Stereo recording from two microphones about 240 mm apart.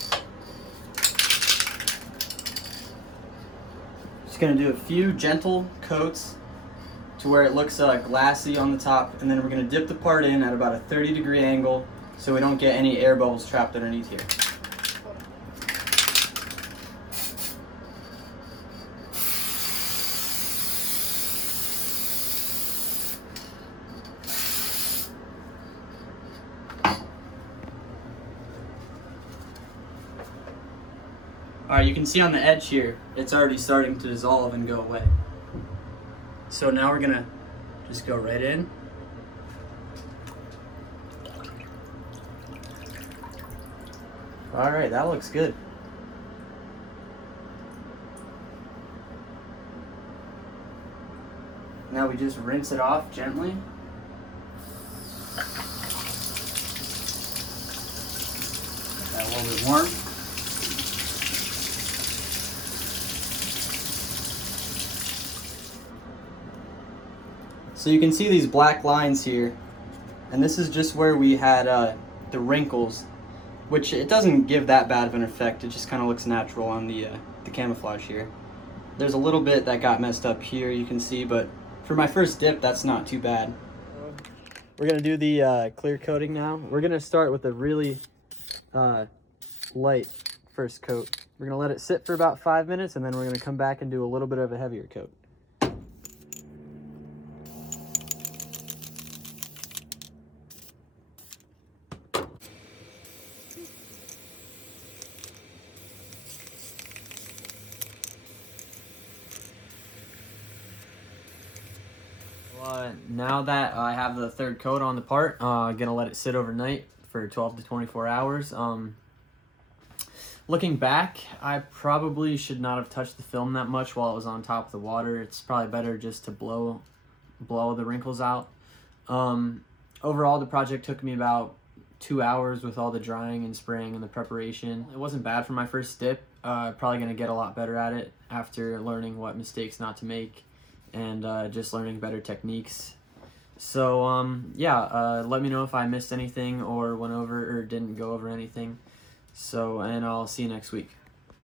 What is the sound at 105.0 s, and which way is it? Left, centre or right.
Mechanisms, centre.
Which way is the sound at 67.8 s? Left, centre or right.
Centre.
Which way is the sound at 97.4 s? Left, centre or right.
Centre.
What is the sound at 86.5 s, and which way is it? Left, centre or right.
Speech, centre.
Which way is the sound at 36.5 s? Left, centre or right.
Right.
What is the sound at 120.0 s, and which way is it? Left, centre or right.
Speech, centre.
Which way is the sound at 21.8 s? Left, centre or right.
Centre.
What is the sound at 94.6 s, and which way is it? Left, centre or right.
Cutlery, centre.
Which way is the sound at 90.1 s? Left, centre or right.
Centre.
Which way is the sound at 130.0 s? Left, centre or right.
Centre.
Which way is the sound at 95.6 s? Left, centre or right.
Centre.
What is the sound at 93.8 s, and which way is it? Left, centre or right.
Speech, centre.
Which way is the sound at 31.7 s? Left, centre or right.
Right.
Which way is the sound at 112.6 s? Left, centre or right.
Centre.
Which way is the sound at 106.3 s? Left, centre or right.
Centre.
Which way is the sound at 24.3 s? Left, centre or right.
Centre.